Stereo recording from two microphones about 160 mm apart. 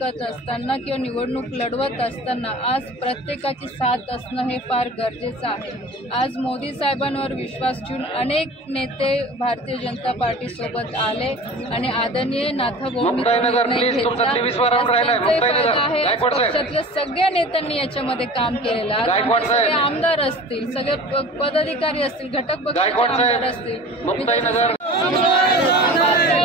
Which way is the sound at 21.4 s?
35° left (ahead or behind).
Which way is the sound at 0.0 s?
35° left (ahead or behind).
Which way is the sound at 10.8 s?
35° left (ahead or behind).